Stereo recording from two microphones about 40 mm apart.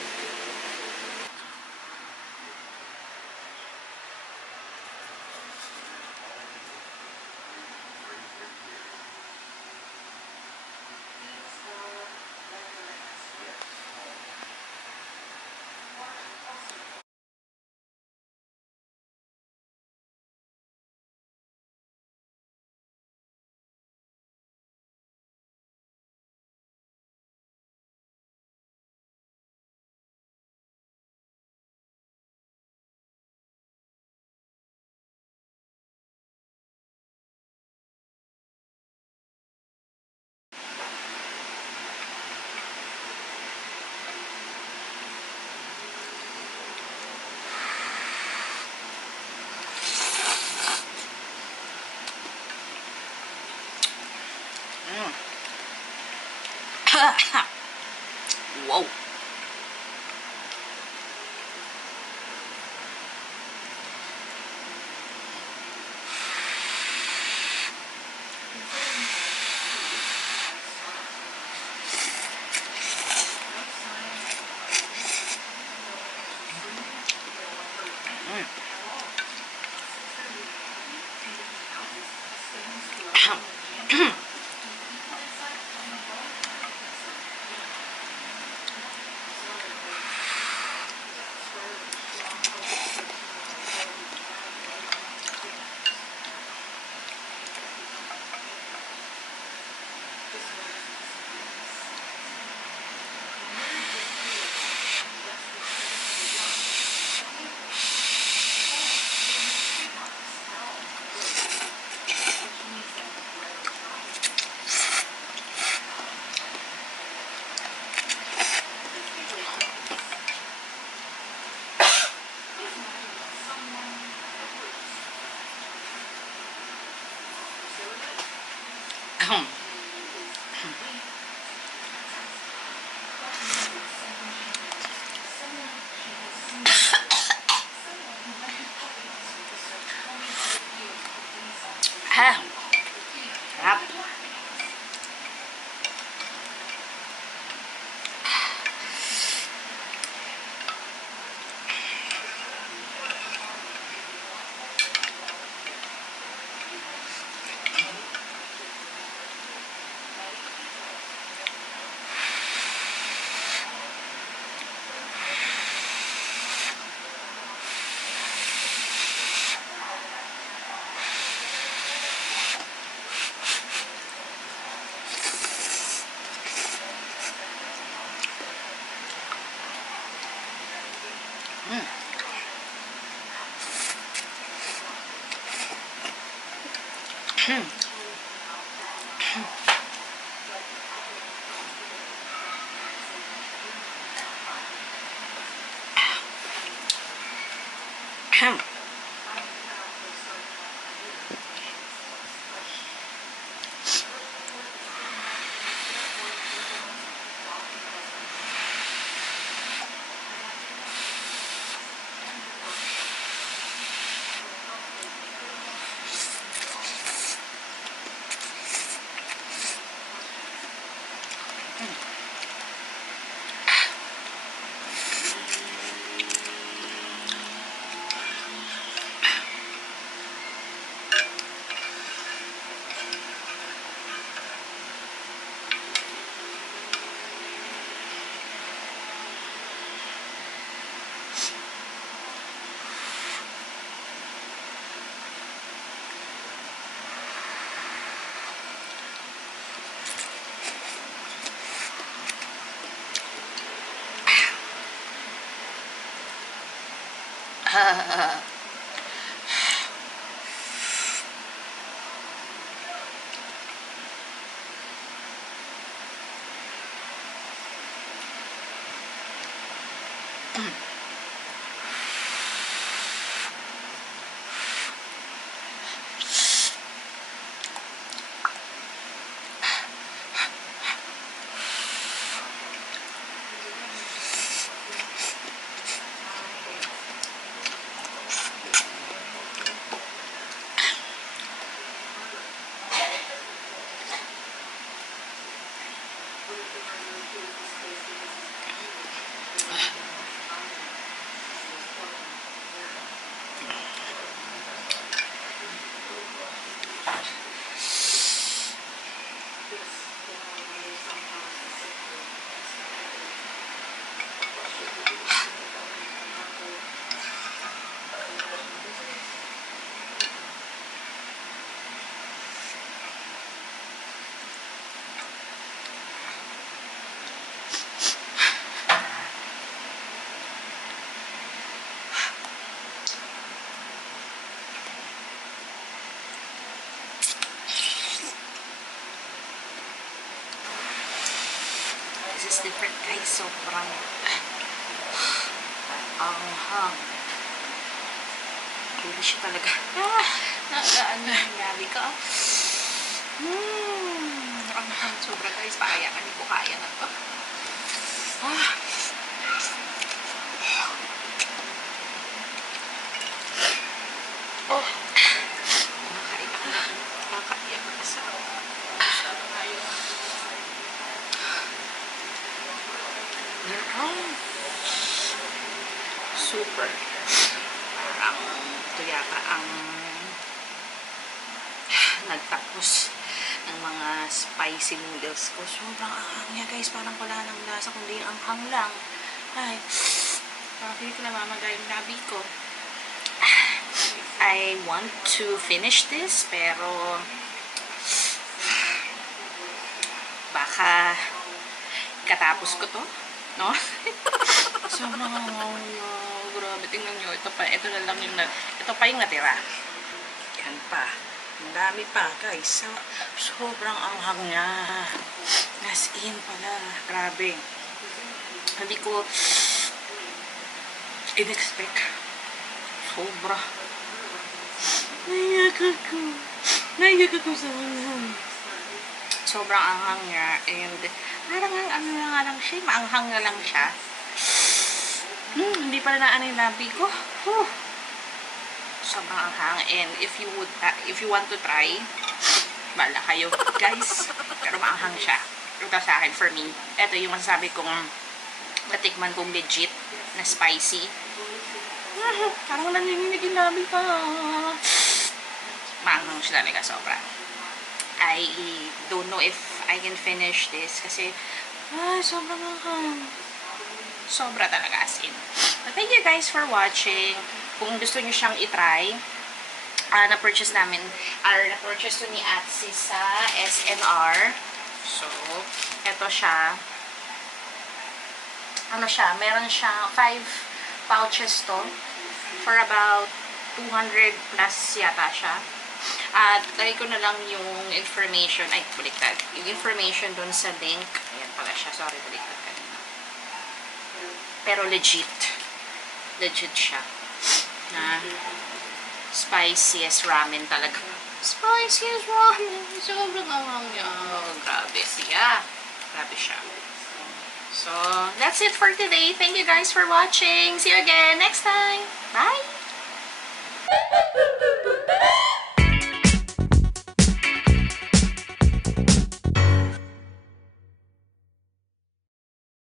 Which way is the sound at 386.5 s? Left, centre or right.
Centre.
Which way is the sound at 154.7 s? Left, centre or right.
Centre.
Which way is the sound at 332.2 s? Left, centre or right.
Centre.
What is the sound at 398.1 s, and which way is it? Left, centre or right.
Snort, centre.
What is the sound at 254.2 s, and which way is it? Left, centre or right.
Cat, centre.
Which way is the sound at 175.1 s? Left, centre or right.
Centre.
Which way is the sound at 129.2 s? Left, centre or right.
Centre.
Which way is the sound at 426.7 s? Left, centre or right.
Centre.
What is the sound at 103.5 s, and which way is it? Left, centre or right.
Vehicle, centre.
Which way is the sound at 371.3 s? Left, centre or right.
Centre.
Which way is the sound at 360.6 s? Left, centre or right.
Centre.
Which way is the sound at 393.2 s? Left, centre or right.
Centre.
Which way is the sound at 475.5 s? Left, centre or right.
Centre.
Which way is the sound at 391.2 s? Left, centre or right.
Centre.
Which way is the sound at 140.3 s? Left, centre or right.
Centre.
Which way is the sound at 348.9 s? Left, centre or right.
Centre.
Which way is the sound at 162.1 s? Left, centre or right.
Centre.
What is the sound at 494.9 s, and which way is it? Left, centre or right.
Speech, centre.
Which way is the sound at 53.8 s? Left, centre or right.
Centre.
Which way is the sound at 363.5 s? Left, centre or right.
Centre.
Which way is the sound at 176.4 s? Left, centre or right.
Centre.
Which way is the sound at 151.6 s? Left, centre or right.
Centre.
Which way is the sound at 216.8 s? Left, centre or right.
Centre.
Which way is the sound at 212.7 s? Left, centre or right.
Centre.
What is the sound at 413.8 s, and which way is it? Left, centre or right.
Speech, centre.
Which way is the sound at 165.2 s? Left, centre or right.
Centre.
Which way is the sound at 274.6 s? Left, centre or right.
Centre.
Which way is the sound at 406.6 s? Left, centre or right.
Centre.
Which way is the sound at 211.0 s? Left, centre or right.
Centre.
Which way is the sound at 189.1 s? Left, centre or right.
Centre.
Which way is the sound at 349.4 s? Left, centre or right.
Centre.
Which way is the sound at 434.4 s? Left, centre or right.
Centre.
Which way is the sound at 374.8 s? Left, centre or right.
Centre.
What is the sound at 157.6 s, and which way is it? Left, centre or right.
Stir, centre.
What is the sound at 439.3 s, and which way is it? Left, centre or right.
Speech, centre.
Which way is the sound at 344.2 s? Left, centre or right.
Centre.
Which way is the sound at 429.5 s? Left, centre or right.
Centre.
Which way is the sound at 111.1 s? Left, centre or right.
Centre.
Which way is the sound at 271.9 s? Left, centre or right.
Centre.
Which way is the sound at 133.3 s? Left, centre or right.
Centre.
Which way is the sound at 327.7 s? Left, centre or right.
Centre.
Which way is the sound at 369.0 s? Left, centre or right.
Centre.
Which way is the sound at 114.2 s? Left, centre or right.
Centre.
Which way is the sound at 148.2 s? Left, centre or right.
Centre.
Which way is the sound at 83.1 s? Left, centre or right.
Centre.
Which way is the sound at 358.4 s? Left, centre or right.
Centre.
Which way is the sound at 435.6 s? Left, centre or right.
Centre.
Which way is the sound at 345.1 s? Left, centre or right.
Centre.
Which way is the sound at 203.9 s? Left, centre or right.
Centre.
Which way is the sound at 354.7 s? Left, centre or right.
Centre.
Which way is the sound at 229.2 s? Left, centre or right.
Centre.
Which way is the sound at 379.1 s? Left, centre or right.
Centre.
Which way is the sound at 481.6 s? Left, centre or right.
Centre.